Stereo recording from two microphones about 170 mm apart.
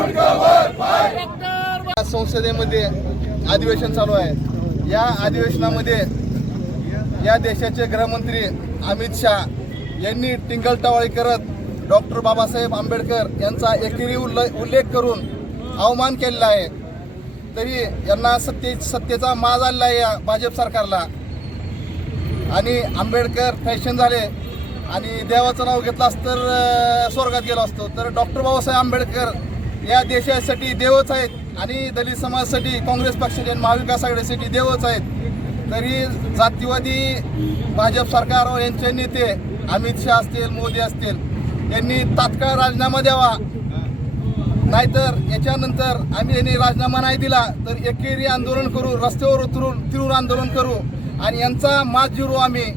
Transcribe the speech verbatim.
संसदेमध्ये अधिवेशन चालू आहे। या अधिवेशनामध्ये या देशाचे गृहमंत्री अमित शाह यांनी टिंगलटवाळी करत डॉक्टर बाबासाहेब आंबेडकर यांचा एकेरी उल्लेख करून अवमान केलेला आहे। तरी यांना सत्ते सत्तेचा माज आलेला आहे या भाजप सरकारला। आणि आंबेडकर फॅशन झाले आणि देवाचं नाव घेतलं तर स्वर्गात गेलो असतो, तर डॉक्टर बाबासाहेब आंबेडकर या देशासाठी देवच आहेत आणि दलित समाजासाठी काँग्रेस पक्षाचे महाविकास आघाडीसाठी देवच आहेत। तरी जातीवादी भाजप सरकार व यांचे नेते अमित शाह असतील, मोदी असतील यांनी तात्काळ राजीनामा द्यावा, नाहीतर याच्यानंतर आम्ही यांनी राजीनामा नाही दिला तर एकेरी आंदोलन करू, रस्त्यावर उतरून तीव्र आंदोलन करू आणि यांचा माज जिरू आम्ही।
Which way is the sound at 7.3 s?
10° left (ahead or behind).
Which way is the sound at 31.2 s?
5° left (ahead or behind).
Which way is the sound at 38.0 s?
30° left (ahead or behind).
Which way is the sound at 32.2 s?
Centre (ahead or behind).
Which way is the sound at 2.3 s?
15° left (ahead or behind).